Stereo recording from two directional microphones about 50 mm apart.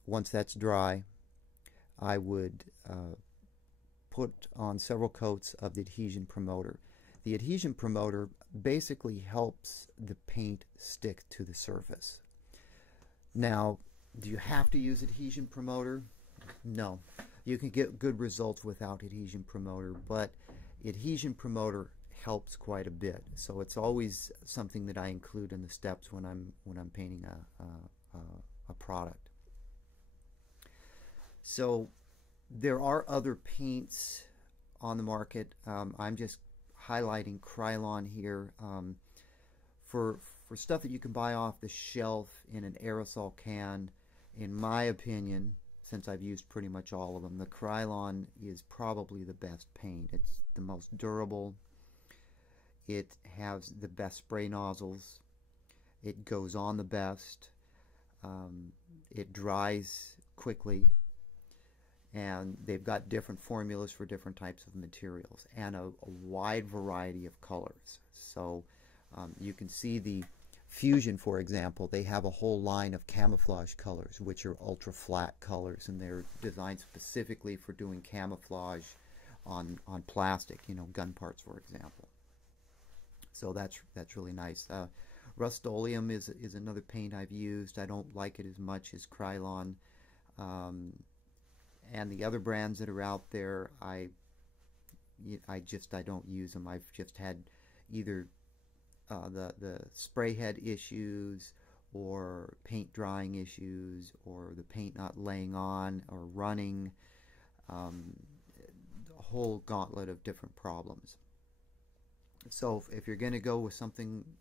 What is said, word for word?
Once that's dry, I would uh, put on several coats of the adhesion promoter. The adhesion promoter basically helps the paint stick to the surface. Now, do you have to use adhesion promoter? No. You can get good results without adhesion promoter, but adhesion promoter helps quite a bit. So it's always something that I include in the steps when I'm when I'm painting a a, a product. So there are other paints on the market. Um, I'm just highlighting Krylon here. Um, for for stuff that you can buy off the shelf in an aerosol can, in my opinion, since I've used pretty much all of them, the Krylon is probably the best paint. It's the most durable. It has the best spray nozzles. It goes on the best. Um, it dries quickly. And they've got different formulas for different types of materials and a, a wide variety of colors. So um, you can see the Fusion, for example, they have a whole line of camouflage colors, which are ultra flat colors, and they're designed specifically for doing camouflage on on plastic, you know, gun parts, for example. So that's that's really nice. Uh, Rust-Oleum is is another paint I've used. I don't like it as much as Krylon, um, and the other brands that are out there, I I just I don't use them. I've just had either Uh, the, the spray head issues or paint drying issues or the paint not laying on or running, um, a whole gauntlet of different problems. So if, if you're going to go with something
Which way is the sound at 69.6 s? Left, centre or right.
Left.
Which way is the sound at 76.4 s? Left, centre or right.
Left.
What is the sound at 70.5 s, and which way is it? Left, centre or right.
Speech, left.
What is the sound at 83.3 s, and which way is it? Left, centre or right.
Speech, left.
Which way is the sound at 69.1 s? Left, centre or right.
Left.